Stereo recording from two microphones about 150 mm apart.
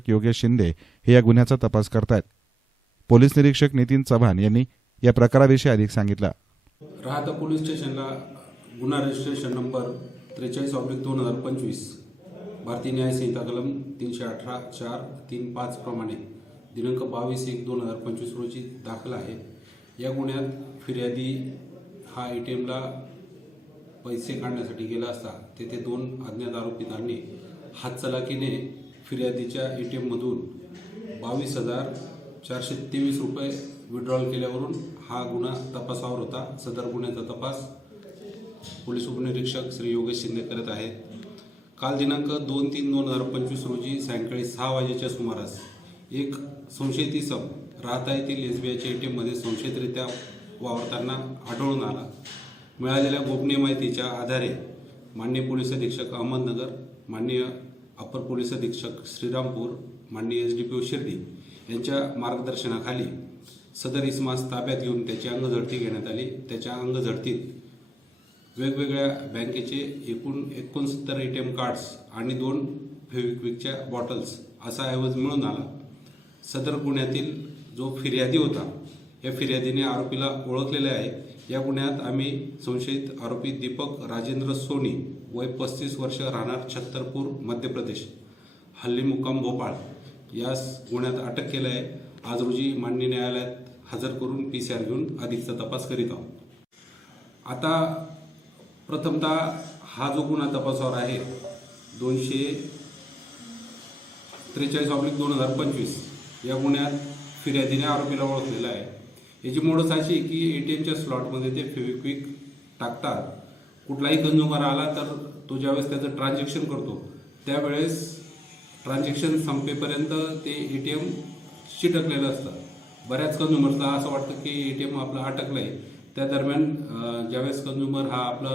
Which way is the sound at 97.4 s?
5° right (ahead or behind).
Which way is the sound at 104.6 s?
10° right (ahead or behind).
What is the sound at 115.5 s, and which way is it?
Mantra, 10° right (ahead or behind).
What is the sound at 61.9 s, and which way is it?
A man's voice, centre (ahead or behind).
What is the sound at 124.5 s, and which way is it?
Mantra, 5° right (ahead or behind).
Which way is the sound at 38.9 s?
10° right (ahead or behind).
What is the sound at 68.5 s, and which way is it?
A man's voice, centre (ahead or behind).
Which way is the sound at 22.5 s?
Centre (ahead or behind).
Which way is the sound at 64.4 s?
5° right (ahead or behind).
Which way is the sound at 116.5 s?
Centre (ahead or behind).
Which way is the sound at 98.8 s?
5° right (ahead or behind).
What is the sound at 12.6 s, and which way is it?
Speech, 5° right (ahead or behind).